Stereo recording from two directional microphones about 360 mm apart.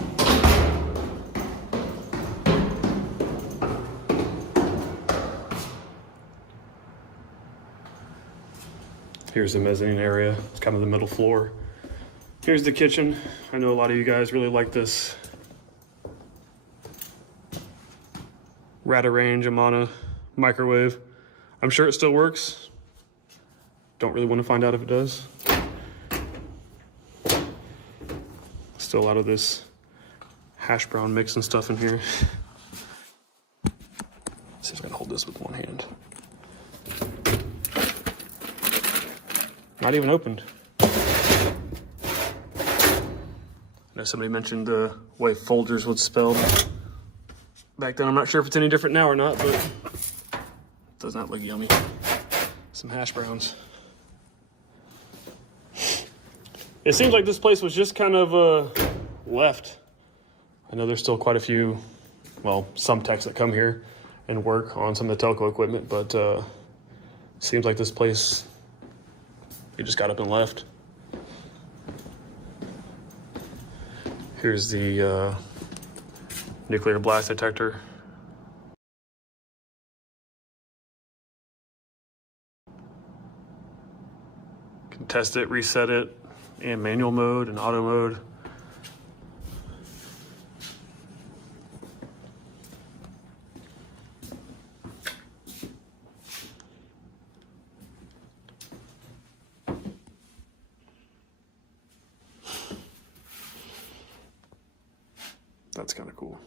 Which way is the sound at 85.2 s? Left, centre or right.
Centre.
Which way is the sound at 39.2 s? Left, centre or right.
Centre.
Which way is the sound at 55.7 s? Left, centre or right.
Right.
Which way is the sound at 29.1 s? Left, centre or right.
Right.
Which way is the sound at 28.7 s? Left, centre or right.
Centre.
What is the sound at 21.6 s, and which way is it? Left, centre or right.
A man's voice, centre.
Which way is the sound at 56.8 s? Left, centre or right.
Centre.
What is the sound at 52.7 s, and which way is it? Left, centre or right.
A man's voice, centre.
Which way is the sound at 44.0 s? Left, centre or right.
Centre.